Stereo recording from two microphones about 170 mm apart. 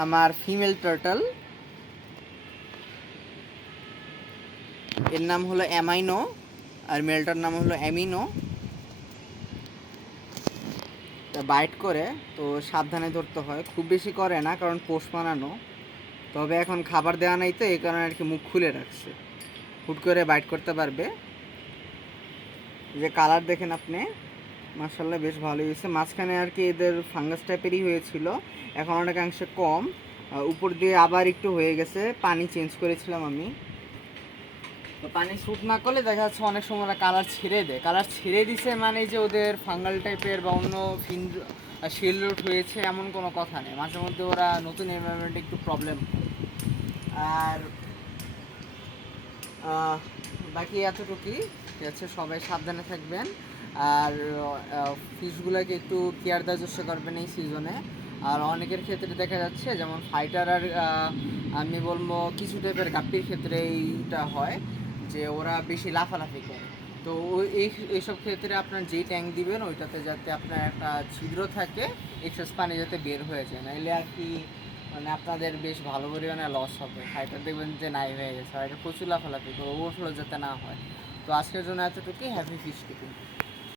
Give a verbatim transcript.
আমার female turtle, এর নাম হলো অ্যামাইনো আর মেলটার নাম হলো অ্যামিনো। তা বাইট করে তো সাবধানে ধরতে হয়, খুব বেশি করে না কারণ পোষ মানানো, তবে এখন খাবার দেওয়া নাই তো এই কারণে আর কি মুখ খুলে রাখছে, হুট করে বাইট করতে পারবে। যে কালার দেখেন আপনি, মাশাআল্লাহ বেশ ভালোই হয়েছে। মাঝখানে আর কি এদের ফাঙ্গাস টাইপেরই হয়েছিল, এখন অনেকাংশে কম, উপর দিয়ে আবার একটু হয়ে গেছে, পানি চেঞ্জ করেছিলাম আমি। তো পানি স্যুট না করলে দেখা যাচ্ছে অনেক সময় ওরা কালার ছেড়ে দেয়, কালার ছেড়ে দিছে মানে যে ওদের ফাঙ্গাল টাইপের বা অন্য ফিন শেল রুট হয়েছে এমন কোনো কথা নেই, মাঝে মধ্যে ওরা নতুন এনভায়রনমেন্টে একটু প্রবলেম। আর বাকি এতটুকুই, ঠিক আছে, সবাই সাবধানে থাকবেন আর ফিশগুলোকে একটু কেয়ার দেওয়ার চেষ্টা করবেন এই সিজনে। আর অনেকের ক্ষেত্রে দেখা যাচ্ছে যেমন ফাইটার আর আমি বলবো কিছু টাইপের গাপ্পির ক্ষেত্রে এইটা হয় যে ওরা বেশি লাফালাফি করে, তো ওই এইসব ক্ষেত্রে আপনার যেই ট্যাঙ্ক দিবেন ওইটাতে যাতে আপনার একটা ছিদ্র থাকে, এক্সেস পানি যাতে বের হয়ে যায়, নাহলে আর কি মানে আপনাদের বেশ ভালো পরিমাণে লস হবে। ফাইটার দেখবেন যে নাই হয়ে গেছে, ফাইটার প্রচুর লাফালাফি করে, ওভারফ্লো যাতে না হয়। তো আজকের জন্য এতটুকুই, হ্যাপি ফিশ কিপিং।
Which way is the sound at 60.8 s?
30° left (ahead or behind).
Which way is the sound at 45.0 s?
25° left (ahead or behind).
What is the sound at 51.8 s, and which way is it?
Speech, 25° left (ahead or behind).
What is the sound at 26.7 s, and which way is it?
Speech, 10° right (ahead or behind).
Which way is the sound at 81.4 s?
35° left (ahead or behind).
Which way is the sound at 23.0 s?
10° right (ahead or behind).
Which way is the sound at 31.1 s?
5° left (ahead or behind).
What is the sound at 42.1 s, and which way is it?
Speech, 10° left (ahead or behind).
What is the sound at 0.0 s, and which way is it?
Speech, 10° right (ahead or behind).